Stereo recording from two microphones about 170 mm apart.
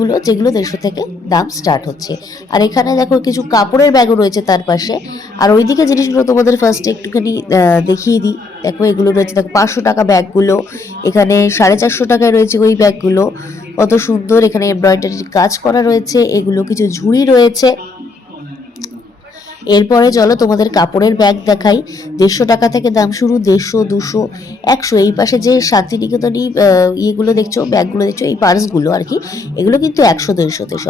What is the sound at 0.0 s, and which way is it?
A woman's voice, 20° left (ahead or behind).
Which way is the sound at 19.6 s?
25° left (ahead or behind).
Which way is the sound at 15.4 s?
20° left (ahead or behind).